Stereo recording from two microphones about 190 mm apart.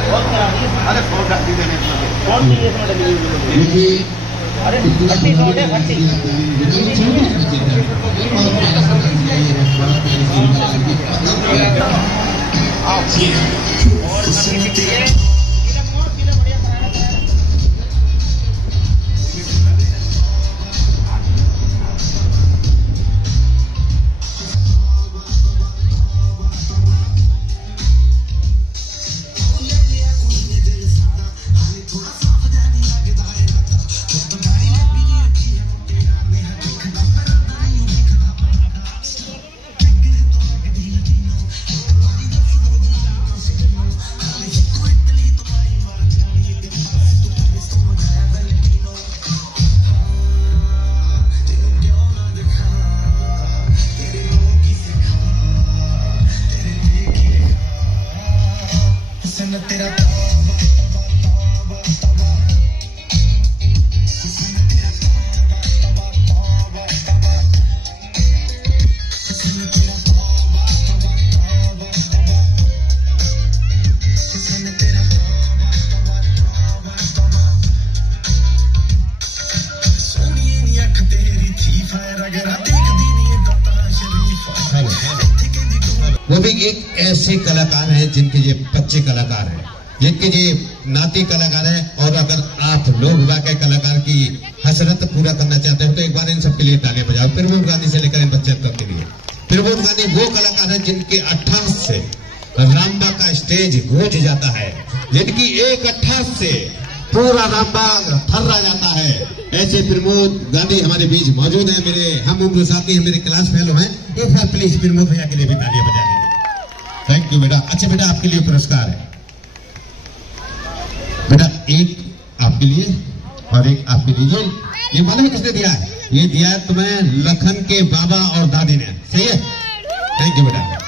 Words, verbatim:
वो भी एक ऐसे कलाकार हैं जिनके ये बच्चे कलाकार हैं, जिनके ये नाती कलाकार हैं। और अगर आप लोग वाकई कलाकार की हसरत पूरा करना चाहते हैं तो एक बार इन सबके लिए तालियां बजाओ। प्रमोद गांधी से लेकर इन बच्चे तक के लिए। प्रमोद गांधी वो कलाकार हैं जिनके अट्ठास से रामबाग का स्टेज गूंज जाता है, जिनकी एक अट्ठास से पूरा रामबाग थर्रा जाता है। ऐसे प्रमोद गांधी हमारे बीच मौजूद हैं, मेरे हम उम्र साथी हैं, मेरे क्लास फेलो हैं। एक बार प्लीज प्रमोद भैया के लिए भी तालियां बजा दीजिए। थैंक यू बेटा। अच्छा बेटा, आपके लिए पुरस्कार है बेटा, एक आपके लिए और एक आपके लिए। ये मालूम है किसने दिया है? ये दिया है तुम्हें लखन के बाबा और दादी ने। सही है, थैंक यू बेटा।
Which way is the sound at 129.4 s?
35° right (ahead or behind).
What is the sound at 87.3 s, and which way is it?
A man's voice, 65° right (ahead or behind).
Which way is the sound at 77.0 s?
65° right (ahead or behind).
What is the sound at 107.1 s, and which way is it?
A man's voice, 5° right (ahead or behind).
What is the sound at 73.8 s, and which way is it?
Music, 65° right (ahead or behind).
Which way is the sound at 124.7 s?
50° right (ahead or behind).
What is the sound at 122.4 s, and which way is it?
A man's voice, 45° left (ahead or behind).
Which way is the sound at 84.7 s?
65° right (ahead or behind).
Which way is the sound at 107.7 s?
10° left (ahead or behind).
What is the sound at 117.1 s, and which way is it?
A man's voice, 30° left (ahead or behind).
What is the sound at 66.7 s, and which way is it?
Music, 55° right (ahead or behind).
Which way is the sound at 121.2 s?
60° left (ahead or behind).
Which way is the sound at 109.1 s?
45° left (ahead or behind).